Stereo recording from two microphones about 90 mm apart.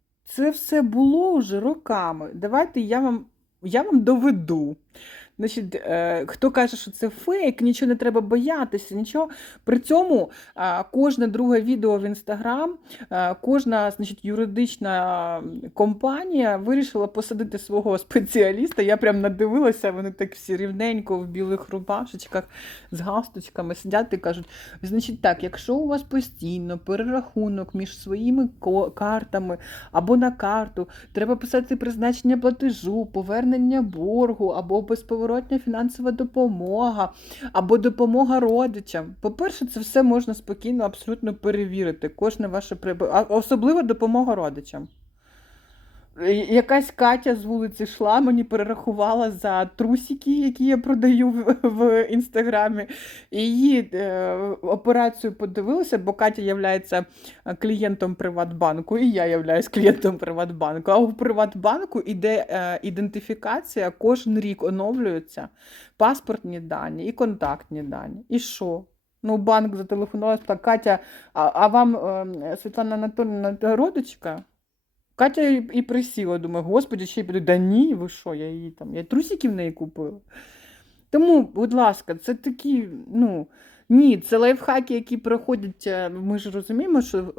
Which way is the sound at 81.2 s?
Centre (ahead or behind).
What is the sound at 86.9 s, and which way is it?
Speech, 5° left (ahead or behind).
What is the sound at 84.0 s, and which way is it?
Speech, 15° left (ahead or behind).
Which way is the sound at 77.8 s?
20° left (ahead or behind).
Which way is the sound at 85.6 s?
30° left (ahead or behind).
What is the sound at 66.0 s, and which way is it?
Speech, 5° left (ahead or behind).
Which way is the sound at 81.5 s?
15° left (ahead or behind).